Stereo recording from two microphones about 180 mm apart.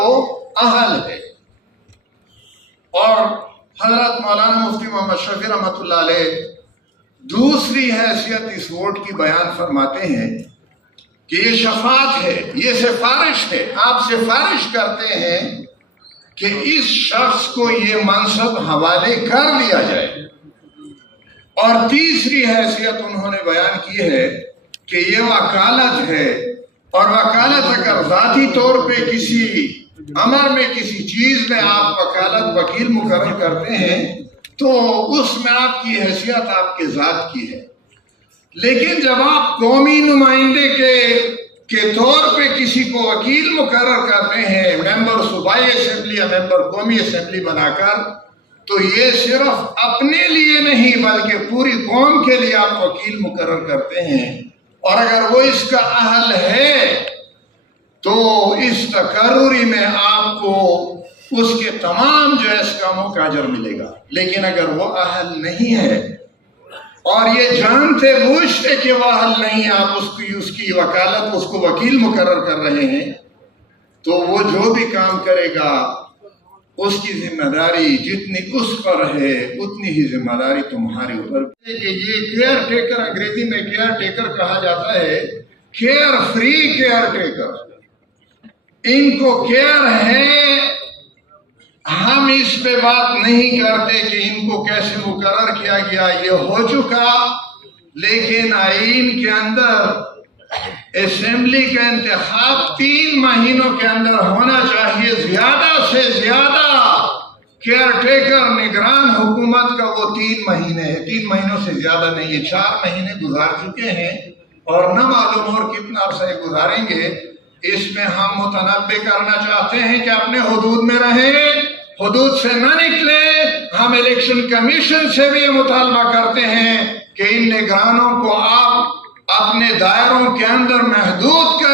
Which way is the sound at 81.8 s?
70° left (ahead or behind).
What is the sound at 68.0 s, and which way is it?
A man's voice, 65° left (ahead or behind).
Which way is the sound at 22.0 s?
60° left (ahead or behind).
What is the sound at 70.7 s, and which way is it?
A man's voice, 60° left (ahead or behind).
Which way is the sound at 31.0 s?
60° left (ahead or behind).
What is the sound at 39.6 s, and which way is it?
A man's voice, 65° left (ahead or behind).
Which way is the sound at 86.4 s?
70° left (ahead or behind).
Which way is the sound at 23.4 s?
60° left (ahead or behind).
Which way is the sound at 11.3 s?
65° left (ahead or behind).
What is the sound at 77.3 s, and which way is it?
A man's voice, 60° left (ahead or behind).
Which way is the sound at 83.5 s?
80° left.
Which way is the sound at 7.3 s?
60° left (ahead or behind).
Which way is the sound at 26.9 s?
60° left (ahead or behind).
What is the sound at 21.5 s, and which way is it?
A man's voice, 60° left (ahead or behind).